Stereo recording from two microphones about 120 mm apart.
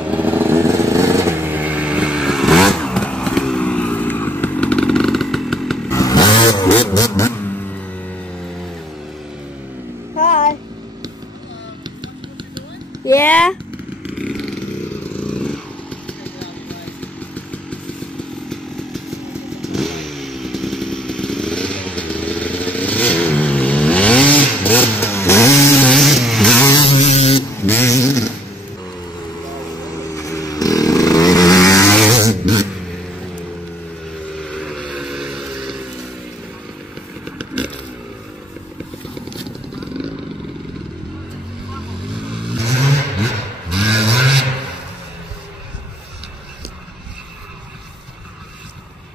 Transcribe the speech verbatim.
Hi. Yeah.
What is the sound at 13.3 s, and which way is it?
Vehicle, 10° left (ahead or behind).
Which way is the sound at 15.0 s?
10° left (ahead or behind).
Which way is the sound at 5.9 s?
30° left (ahead or behind).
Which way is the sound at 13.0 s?
25° left (ahead or behind).